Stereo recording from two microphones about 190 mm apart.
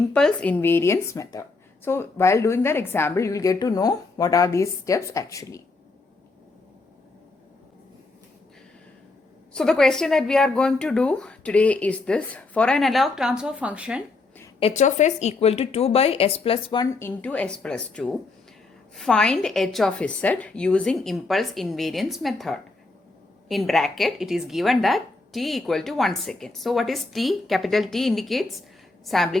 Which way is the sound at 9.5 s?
5° left (ahead or behind).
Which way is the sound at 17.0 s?
10° left (ahead or behind).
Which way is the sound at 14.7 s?
40° left (ahead or behind).